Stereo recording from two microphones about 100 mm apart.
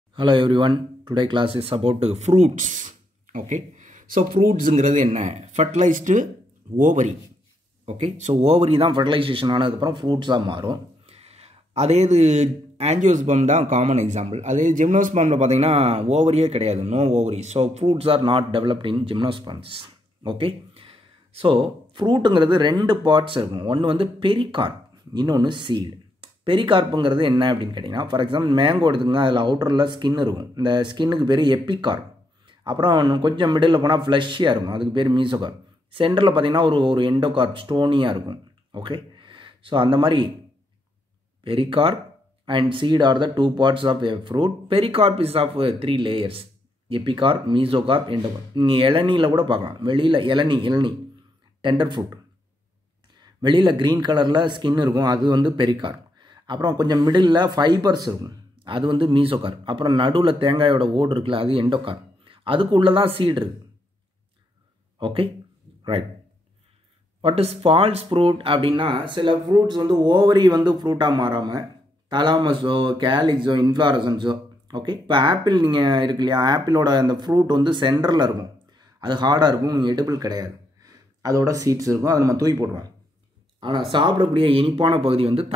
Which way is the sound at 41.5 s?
65° right (ahead or behind).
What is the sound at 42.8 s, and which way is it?
Speech, 50° right (ahead or behind).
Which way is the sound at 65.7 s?
65° right (ahead or behind).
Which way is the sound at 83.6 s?
55° right (ahead or behind).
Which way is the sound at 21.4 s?
60° right (ahead or behind).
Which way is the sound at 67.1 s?
70° right (ahead or behind).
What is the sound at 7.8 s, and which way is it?
Speech, 90° right.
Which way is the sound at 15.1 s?
90° right.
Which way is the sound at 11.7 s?
90° right.